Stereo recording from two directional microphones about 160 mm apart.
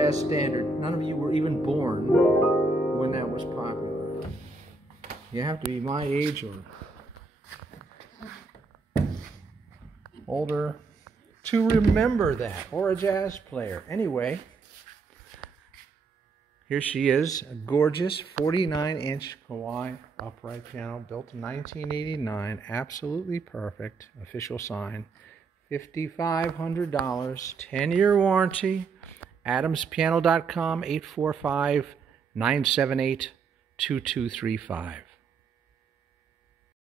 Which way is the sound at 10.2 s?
5° right (ahead or behind).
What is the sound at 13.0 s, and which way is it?
Speech, 15° left (ahead or behind).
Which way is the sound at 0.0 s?
20° right (ahead or behind).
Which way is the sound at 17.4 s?
15° left (ahead or behind).